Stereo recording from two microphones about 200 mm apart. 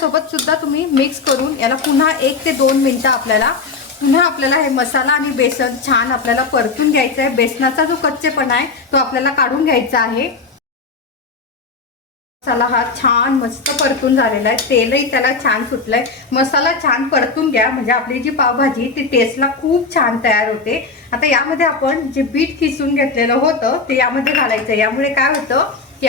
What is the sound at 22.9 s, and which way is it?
A woman's voice, 50° left (ahead or behind).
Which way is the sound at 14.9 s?
60° left (ahead or behind).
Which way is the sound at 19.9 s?
50° left (ahead or behind).